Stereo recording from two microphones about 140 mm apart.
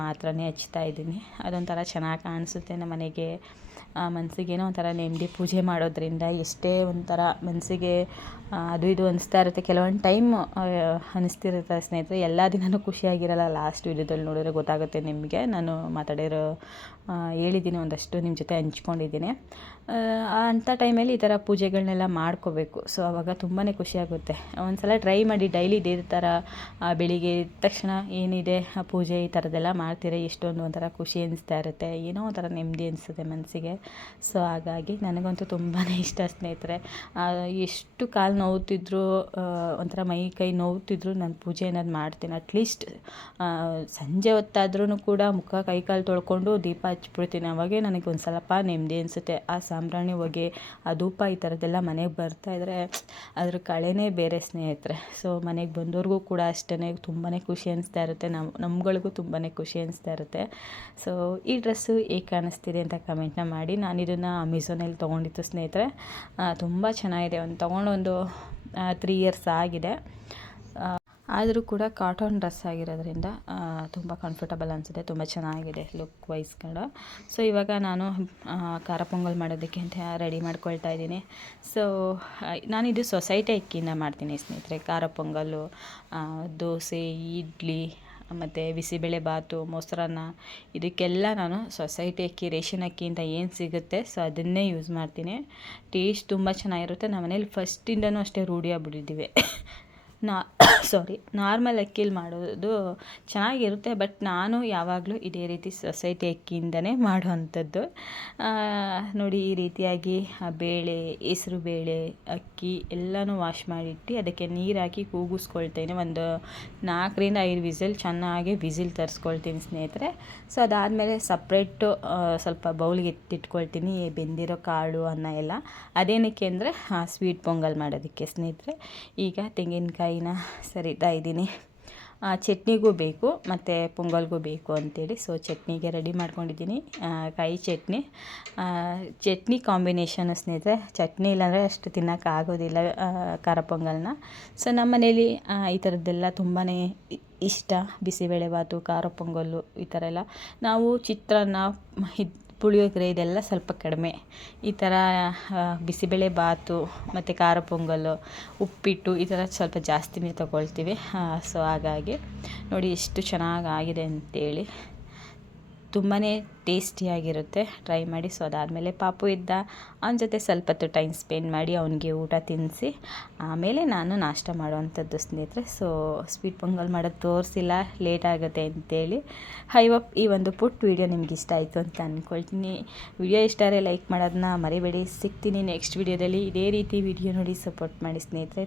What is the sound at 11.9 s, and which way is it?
A woman's voice, 5° left (ahead or behind).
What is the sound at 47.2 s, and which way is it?
A woman's voice, 10° left (ahead or behind).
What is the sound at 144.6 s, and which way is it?
A woman's voice, 5° right (ahead or behind).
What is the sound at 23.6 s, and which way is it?
A woman's voice, 10° left (ahead or behind).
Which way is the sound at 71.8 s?
Centre (ahead or behind).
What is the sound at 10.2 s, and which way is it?
A woman's voice, 10° left (ahead or behind).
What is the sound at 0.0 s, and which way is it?
A woman's voice, 10° left (ahead or behind).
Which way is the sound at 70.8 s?
10° left (ahead or behind).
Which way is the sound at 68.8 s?
10° left (ahead or behind).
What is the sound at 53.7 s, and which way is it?
A woman's voice, 15° left (ahead or behind).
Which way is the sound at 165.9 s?
Centre (ahead or behind).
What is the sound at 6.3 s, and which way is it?
A woman's voice, 20° left (ahead or behind).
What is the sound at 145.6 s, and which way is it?
A woman's voice, 20° right (ahead or behind).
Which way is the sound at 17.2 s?
15° left (ahead or behind).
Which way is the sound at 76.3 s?
10° left (ahead or behind).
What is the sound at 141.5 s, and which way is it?
A woman's voice, 20° left (ahead or behind).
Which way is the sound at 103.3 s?
10° left (ahead or behind).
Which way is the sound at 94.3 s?
5° left (ahead or behind).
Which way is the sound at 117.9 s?
10° left (ahead or behind).